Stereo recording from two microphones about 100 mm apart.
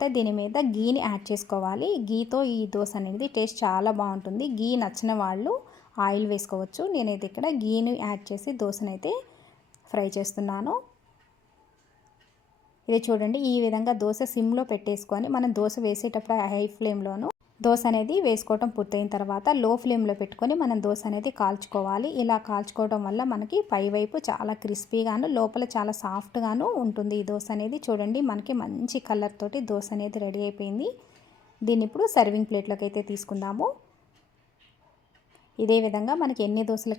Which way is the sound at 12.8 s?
40° left (ahead or behind).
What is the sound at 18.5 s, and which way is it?
Speech, 40° left (ahead or behind).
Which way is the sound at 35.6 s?
40° left (ahead or behind).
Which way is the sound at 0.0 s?
40° left (ahead or behind).